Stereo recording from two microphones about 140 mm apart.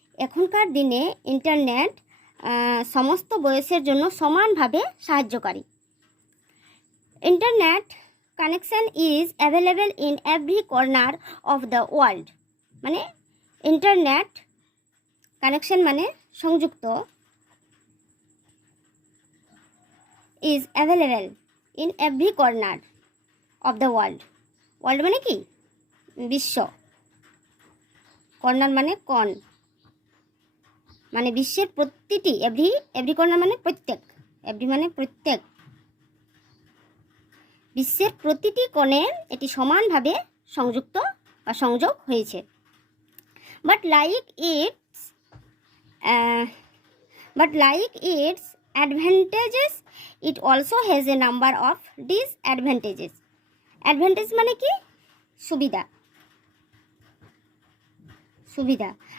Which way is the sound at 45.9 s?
60° right (ahead or behind).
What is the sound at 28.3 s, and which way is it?
Speech, 65° right (ahead or behind).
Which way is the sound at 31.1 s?
65° right (ahead or behind).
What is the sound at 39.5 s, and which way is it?
Speech, 55° right (ahead or behind).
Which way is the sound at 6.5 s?
50° right (ahead or behind).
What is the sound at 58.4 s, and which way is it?
Speech, 90° right.